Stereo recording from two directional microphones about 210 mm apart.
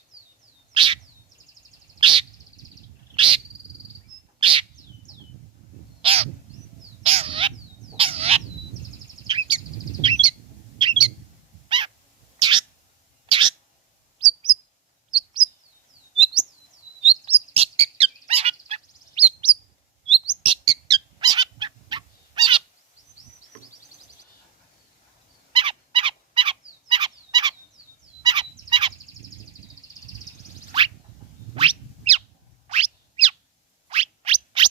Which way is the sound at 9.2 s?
25° right (ahead or behind).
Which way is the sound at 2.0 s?
25° right (ahead or behind).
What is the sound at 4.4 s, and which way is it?
Bird, 25° right (ahead or behind).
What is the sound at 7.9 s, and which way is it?
Fowl, 25° right (ahead or behind).